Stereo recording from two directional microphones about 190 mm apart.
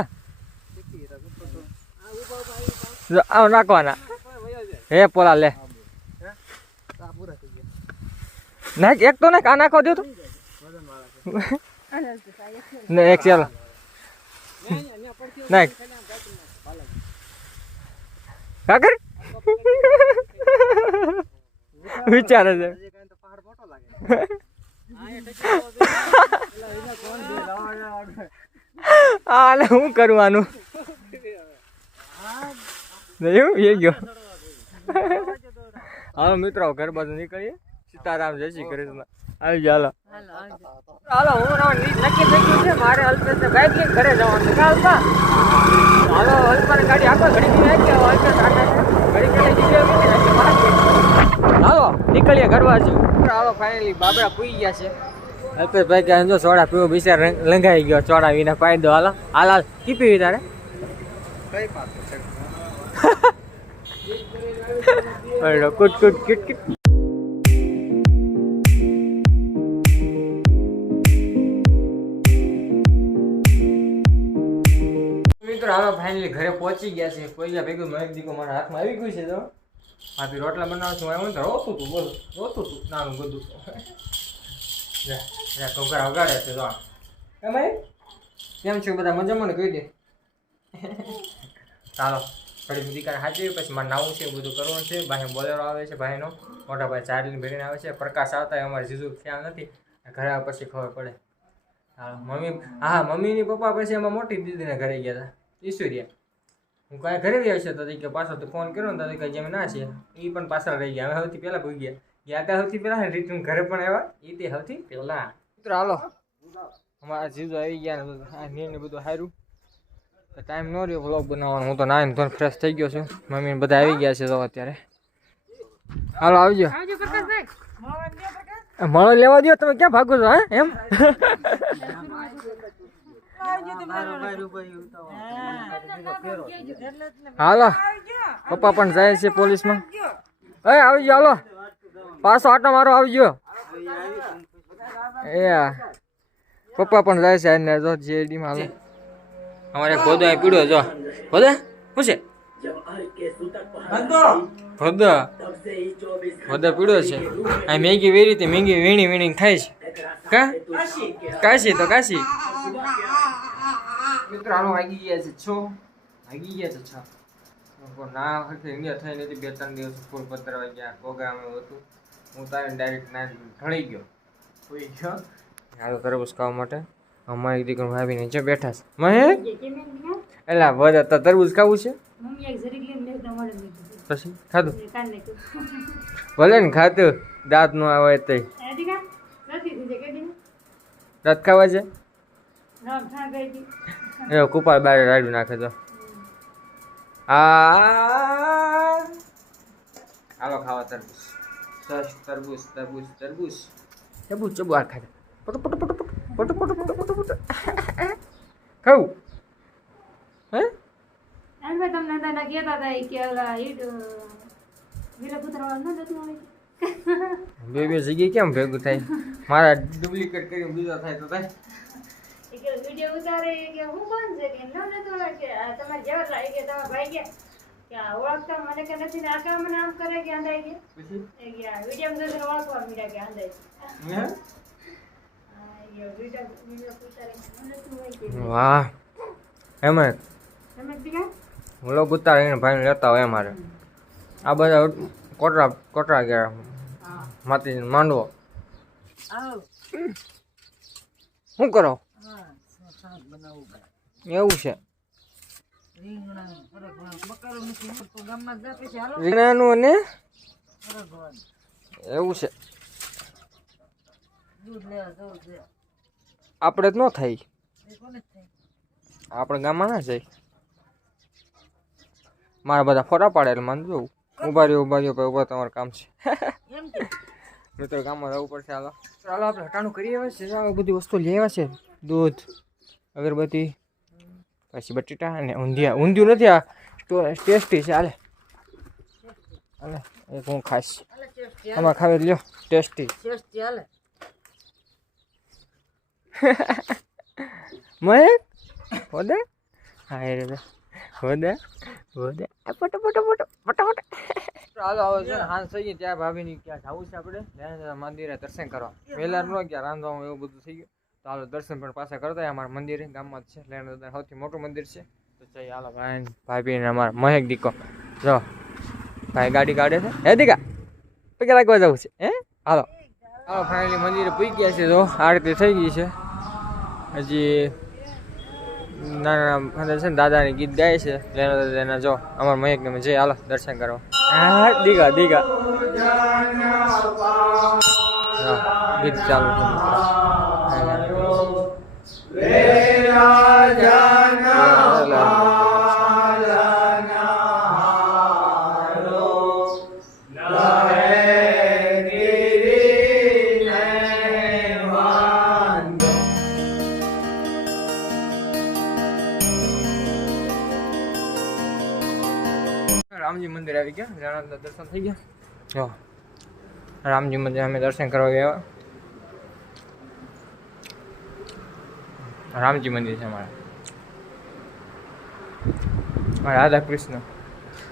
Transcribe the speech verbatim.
આવ નાખવાના હે પોલા લે નાખ એક તો નાખ આ નાખો દો તો ને એક ચાલો નાખ કાકર વિચારે છે આ હું કરવાનું નહીં એ ગયો હાલો મિત્રો ઘર બાજુ નીકળીએ સીતારામ જય શ્રી કૃષ્ણ આવી ચાલો હાલો હું નક્કી થઈ ગયું છે મારે અલ્પેશ બાઈક લઈને ઘરે જવાનું કાલપા હાલો અલ્પાની ગાડી આખો ઘડી ઘડી અલ્પેશ આટા ઘડી ઘડી હાલો નીકળીએ ઘર બાજુ હાલો ફાઇનલી બાબરા પૂઈ ગયા છે અલ્પેશભાઈ કે જો સોડા પીવો બિચાર લંઘાઈ ગયો સોડા વિના પાઈ દો હાલો હાલ હાલ કી પીવી તારે કઈ પાસ કુટ કુટ કિટ કિટ મિત્રો હાલો ફાઇનલી ઘરે પહોંચી ગયા છે પૈસા ભેગું મારી દીકો મારા હાથમાં આવી ગયું છે તો આપી રોટલા બનાવું છું હું તો રોતું તું બોલ રોતું તું નાનું બધું ટોકરા વગાડે છે તો એમ કેમ છે બધા મજામાં ને કહી દે ચાલો થોડી બધી કાંઈ હાજરી પછી મારે નાવું છે બધું કરવું છે ભાઈ બોલેરો આવે છે ભાઈનો મોટા ભાઈ ચાર્જિંગ ભરીને આવે છે પ્રકાશ આવતા હોય અમારે જીજુ ખ્યાલ નથી ઘરે આવે પછી ખબર પડે હા મમ્મી હા મમ્મીની પપ્પા પછી એમાં મોટી દીદીને ઘરે ગયા હતા ઈશ્વરિયા હું કાંઈ ઘરે આવ્યો છે તો કે પાછો તો ફોન કર્યો ને તો કંઈ જેમ ના છે એ પણ પાછળ રહી ગયા હવે સૌથી પહેલાં ભૂગી ગયા ગયા ત્યાં સૌથી પહેલાં રિટર્ન ઘરે પણ આવ્યા એ તે સૌથી પહેલાં મિત્રો હાલો અમારા જીજુ આવી ગયા ને આ નીર બધું સારું ટાઈમ ન રહ્યો વ્લોગ બનાવવાનો હું તો નાઈને ધોઈને ફ્રેશ થઈ ગયો છું મમ્મી બધા આવી ગયા છે તો અત્યારે હાલો આવજો મળો લેવા દો તમે ક્યાં ભાગો છો હા એમ હાલો પપ્પા પણ જાય છે પોલીસમાં એ આવી ગયો હાલો પાછો આટો મારો આવી ગયો એ પપ્પા પણ જાય છે એને જો જેડીમાં હાલો અમારે ભોદો અહીં પીડ્યો જો ભોદા શું છે ભોદા ભોદા પીડ્યો છે આ મેગી વેરી તે મેગી વીણી વીણી ખાય છે કા કાશી તો કાશી મિત્રો આનો વાગી ગયા છે છો વાગી ગયા છે છ ના હરખે ઇન્ડિયા થઈ નથી બે ત્રણ દિવસ ફૂલ પત્ર વાગ્યા પ્રોગ્રામ એવું હતું હું તારે ડાયરેક્ટ ના ઢળી ગયો કોઈ ગયો હાલો તરબૂચ ખાવા માટે અમારી દીકરી ભાભી નીચે બેઠા છે મહે એલા બધા તો તરબૂચ ખાવું છે પછી ખાધું ભલે ને ખાતું દાંત નું આવે તો દાંત ખાવા છે એ કુપાર બાર રાડું નાખે તો આ હાલો ખાવા તરબૂચ સરસ તરબૂચ તરબૂચ તરબૂચ તરબૂચ ચબુ આ ખાય પટ પટ પટ પટ પટ પટ પટ પટ ખાવું હે એમ ભાઈ તમને દાદા કહેતા હતા કે ઓલા ઈડ વિલા કુતરા ન જતું આવે બે બે જગ્યાએ કેમ ભેગું થાય મારા ડુપ્લિકેટ કરીને બીજા થાય તો થાય એ કે વિડિયો ઉતારે કે હું કોણ છે કે ન જતું આવે કે તમારે જેવા થાય કે તમારા ભાઈ કે કે ઓળખતા મને કે નથી ને આ કામ નામ કરે કે અંદાય કે પછી એ કે વિડિયો માં જોઈને ઓળખવા મીડા કે અંદાય હે આ યો વિડિયો વિડિયો ઉતારે ન જતું હોય કે વાહ એમાં તમે દીકા વ્લોગ ઉતારીને ભાઈને લેતા હોય મારે આ બધા કોટરા કોટરા ગયા માતી માંડવો શું કરો એવું છે રીંગણાનું અને એવું છે આપણે જ ન થાય આપણે ગામમાં ના જાય મારા બધા ફોટા પાડે એટલે મને જોવું ઉભા રહ્યો ઉભા રહ્યો ઉભા તમારું કામ છે મિત્રો ગામમાં જવું પડશે હાલો ચાલો આપણે હટાણું કરી આવ્યા છે આ બધી વસ્તુ લઈ આવ્યા છે દૂધ અગરબત્તી પછી બટેટા અને ઊંધિયા ઊંધિયું નથી આ તો ટેસ્ટી છે હાલે હાલે એક હું ખાઈશ આમાં ખાવી લ્યો ટેસ્ટી હાલે મહેક હોદે હા રે હોદે હોદે પટો પટો પટો પટો પટો ચાલો આવો છે હાંસ થઈ ગઈ ત્યાં ભાભીની ક્યાં જવું છે આપણે ત્યાં મંદિરે દર્શન કરવા વેલાર નો ગયા રાંધવામાં એવું બધું થઈ ગયું તો હાલો દર્શન પણ પાછા કરતા અમારા મંદિરે ગામમાં જ છે લેણ દાદા સૌથી મોટું મંદિર છે તો ચાલ હાલો ભાઈ ભાભી ને અમારા મહેક દીકો જો ભાઈ ગાડી કાઢે છે હે દીકા પગે લાગવા જવું છે હે હાલો હાલો ફાઇનલી મંદિરે પૂઈ ગયા છે તો આરતી થઈ ગઈ છે હજી નાના નાના છે ને દાદાની ગીત ગાય છે લેનો દાદાના જો અમારા મહેકને જઈ હાલો દર્શન કરવા હા દીગા દીગા ગીત ચાલુ રામજી મંદિર આવી ગયા રાણા દર્શન થઈ ગયા જો રામજી મંદિર અમે દર્શન કરવા ગયા રામજી મંદિર છે અમારા રાધા કૃષ્ણ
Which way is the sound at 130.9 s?
30° left (ahead or behind).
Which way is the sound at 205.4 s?
Centre (ahead or behind).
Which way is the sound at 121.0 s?
25° left (ahead or behind).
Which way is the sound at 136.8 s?
55° left (ahead or behind).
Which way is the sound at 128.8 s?
15° left (ahead or behind).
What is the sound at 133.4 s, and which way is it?
A man's voice, centre (ahead or behind).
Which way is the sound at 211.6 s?
10° right (ahead or behind).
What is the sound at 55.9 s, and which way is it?
Speech, centre (ahead or behind).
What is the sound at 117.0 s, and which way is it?
Speech, centre (ahead or behind).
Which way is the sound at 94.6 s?
Centre (ahead or behind).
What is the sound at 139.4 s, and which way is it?
Chuckle, 20° left (ahead or behind).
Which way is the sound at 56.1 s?
15° right (ahead or behind).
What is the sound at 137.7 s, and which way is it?
Speech, 60° left (ahead or behind).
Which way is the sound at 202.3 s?
5° right (ahead or behind).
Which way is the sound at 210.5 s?
5° left (ahead or behind).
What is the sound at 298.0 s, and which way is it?
Speech, 15° left (ahead or behind).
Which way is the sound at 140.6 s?
10° left (ahead or behind).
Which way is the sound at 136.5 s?
35° left (ahead or behind).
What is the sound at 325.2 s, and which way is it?
Speech, centre (ahead or behind).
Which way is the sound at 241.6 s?
10° left (ahead or behind).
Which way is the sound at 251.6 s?
5° right (ahead or behind).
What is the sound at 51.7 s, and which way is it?
Wind noise, 25° right (ahead or behind).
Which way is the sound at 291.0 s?
45° left (ahead or behind).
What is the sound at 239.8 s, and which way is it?
Speech, 15° left (ahead or behind).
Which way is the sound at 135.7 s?
15° left (ahead or behind).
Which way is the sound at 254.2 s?
10° right (ahead or behind).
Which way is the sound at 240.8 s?
5° left (ahead or behind).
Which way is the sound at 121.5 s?
5° left (ahead or behind).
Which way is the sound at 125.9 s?
5° left (ahead or behind).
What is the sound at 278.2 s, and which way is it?
A man's voice, 15° left (ahead or behind).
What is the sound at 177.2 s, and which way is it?
Speech, 15° right (ahead or behind).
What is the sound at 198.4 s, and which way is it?
Humming, centre (ahead or behind).